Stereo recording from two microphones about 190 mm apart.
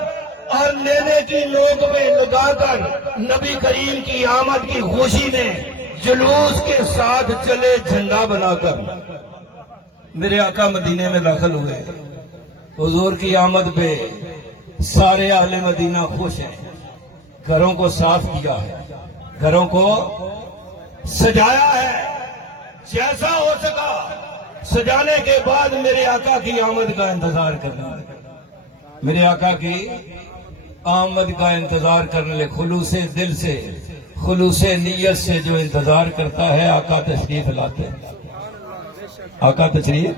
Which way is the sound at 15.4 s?
40° left (ahead or behind).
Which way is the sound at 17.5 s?
35° left (ahead or behind).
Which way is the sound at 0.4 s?
60° right (ahead or behind).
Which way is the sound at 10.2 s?
60° right (ahead or behind).